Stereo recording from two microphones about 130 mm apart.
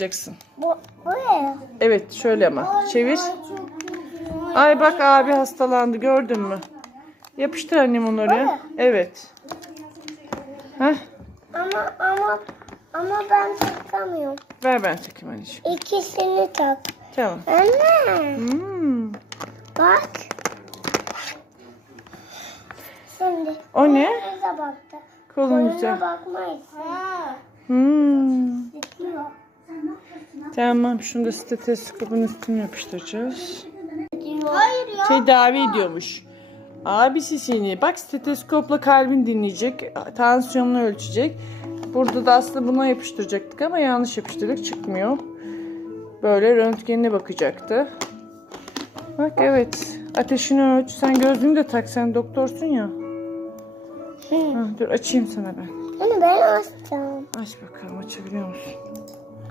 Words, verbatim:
Bu, bu ne? Evet şöyle ama. Ay, çevir. Ay, ay bak abi hastalandı gördün mü? Yapıştır annem onu oraya. Evet. Heh. Ama ama ama ben takamıyorum. Ver ben takayım anneciğim. İkisini tak. Tamam. Anne. Hmm. Bak. Şimdi. O ne? Kolunuza baktı. Kolunuza bakmayız. Hmm. Tamam, şunu da steteskopun üstüne yapıştıracağız. Hayır ya. Tedavi ediyormuş. Abisi seni. Bak steteskopla kalbin dinleyecek. Tansiyonunu ölçecek. Burada da aslında buna yapıştıracaktık ama yanlış yapıştırdık. Çıkmıyor. Böyle röntgenine bakacaktı. Bak evet. Ateşini ölç. Sen gözlüğünü de tak. Sen doktorsun ya. Ha, dur açayım sana ben. Anne ben açacağım. Aç bakalım, açabiliyor musun?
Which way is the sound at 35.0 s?
35° left (ahead or behind).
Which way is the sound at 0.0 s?
5° right (ahead or behind).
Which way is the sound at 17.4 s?
70° right (ahead or behind).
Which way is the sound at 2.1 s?
15° left (ahead or behind).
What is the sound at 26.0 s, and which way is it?
Speech, 15° right (ahead or behind).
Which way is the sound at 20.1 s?
Centre (ahead or behind).